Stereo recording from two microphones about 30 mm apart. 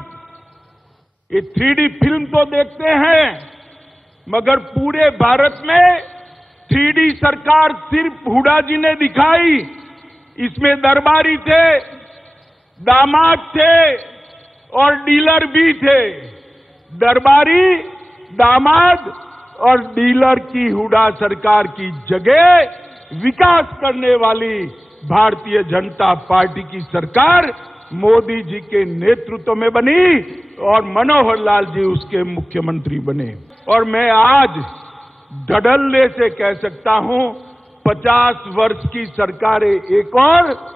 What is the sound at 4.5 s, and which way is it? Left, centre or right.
A man's voice, centre.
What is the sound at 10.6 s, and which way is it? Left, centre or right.
A man's voice, centre.